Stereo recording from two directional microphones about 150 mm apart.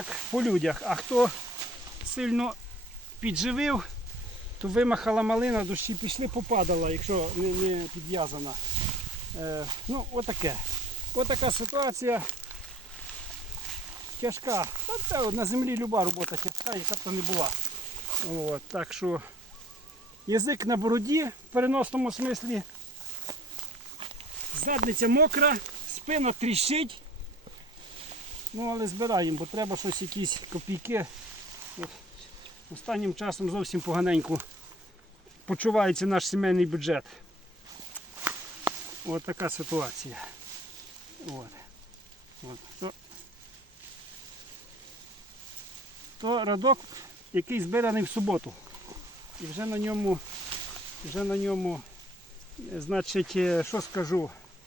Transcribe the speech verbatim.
по людях. А хто сильно підживив, то вимахала малина, дощі пішли, попадала, якщо не, не підв'язана. Е, ну, отаке. Отака ситуація. Тяжка. Та, на землі люба робота тяжка, яка б то не була. От, так що язик на бороді в переносному смислі. Задниця мокра, спина тріщить. Ну, але збираємо, бо треба щось, якісь копійки. Останнім часом зовсім поганенько почувається наш сімейний бюджет. Ось така ситуація. От. От. То, то радок, який збираний в суботу. І вже на ньому, вже на ньому, значить, що скажу,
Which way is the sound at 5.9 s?
35° right (ahead or behind).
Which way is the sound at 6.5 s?
60° right (ahead or behind).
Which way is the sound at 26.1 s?
50° right (ahead or behind).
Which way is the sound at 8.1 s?
35° right (ahead or behind).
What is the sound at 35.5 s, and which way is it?
Speech, 5° left (ahead or behind).